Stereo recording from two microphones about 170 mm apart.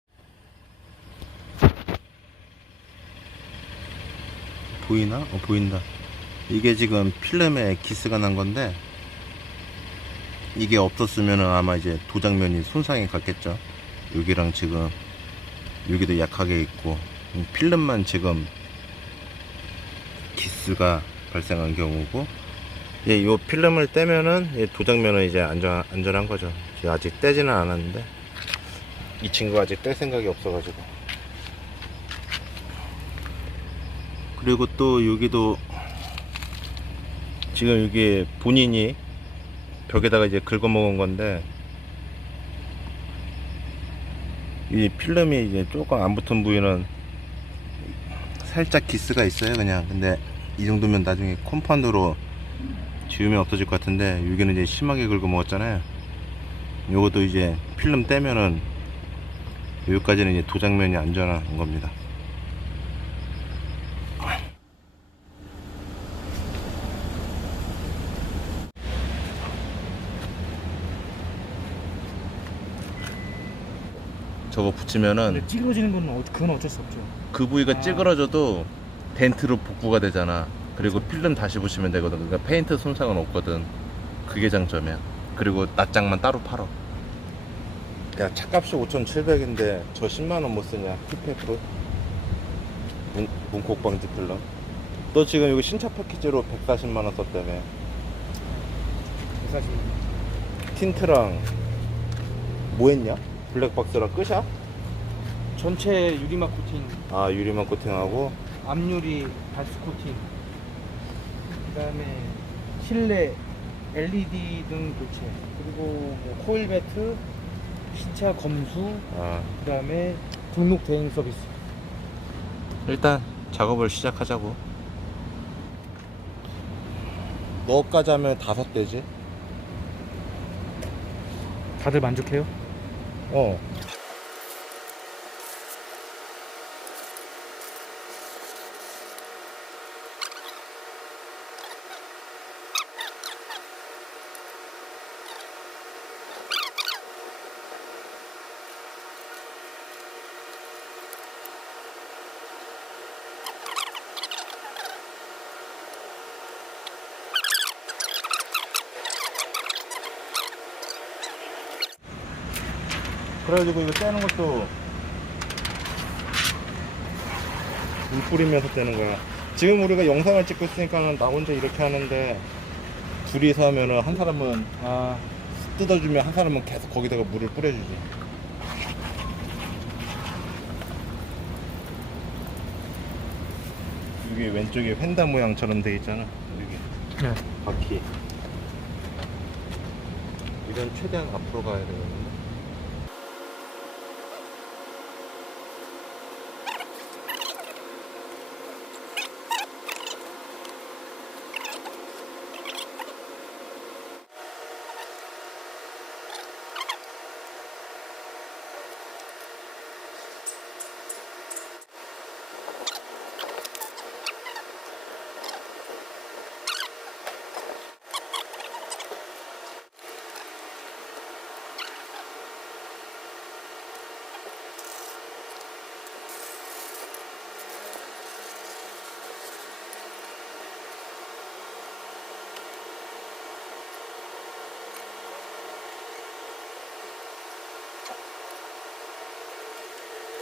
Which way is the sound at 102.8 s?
20° right (ahead or behind).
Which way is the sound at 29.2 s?
10° right (ahead or behind).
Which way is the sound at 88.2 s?
10° right (ahead or behind).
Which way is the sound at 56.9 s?
15° right (ahead or behind).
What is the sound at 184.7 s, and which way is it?
Speech, 55° right (ahead or behind).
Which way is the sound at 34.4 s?
20° right (ahead or behind).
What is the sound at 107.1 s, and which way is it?
Speech, 10° right (ahead or behind).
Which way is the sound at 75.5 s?
55° left (ahead or behind).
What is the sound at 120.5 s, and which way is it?
Speech, 25° left (ahead or behind).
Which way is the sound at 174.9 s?
10° right (ahead or behind).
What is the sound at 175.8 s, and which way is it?
Speech, 55° right (ahead or behind).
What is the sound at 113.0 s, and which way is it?
Speech, 25° right (ahead or behind).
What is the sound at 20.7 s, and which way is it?
Speech, 10° right (ahead or behind).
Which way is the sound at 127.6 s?
30° right (ahead or behind).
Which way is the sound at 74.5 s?
Centre (ahead or behind).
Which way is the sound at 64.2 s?
5° right (ahead or behind).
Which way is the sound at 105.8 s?
35° right (ahead or behind).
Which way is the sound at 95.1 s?
10° right (ahead or behind).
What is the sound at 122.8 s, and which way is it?
A man's voice, 5° right (ahead or behind).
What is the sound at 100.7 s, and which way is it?
Speech, centre (ahead or behind).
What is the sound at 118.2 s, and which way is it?
Speech, 45° left (ahead or behind).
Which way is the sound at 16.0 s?
20° right (ahead or behind).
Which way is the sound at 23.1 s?
15° right (ahead or behind).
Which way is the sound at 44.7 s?
15° right (ahead or behind).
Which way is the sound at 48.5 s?
15° right (ahead or behind).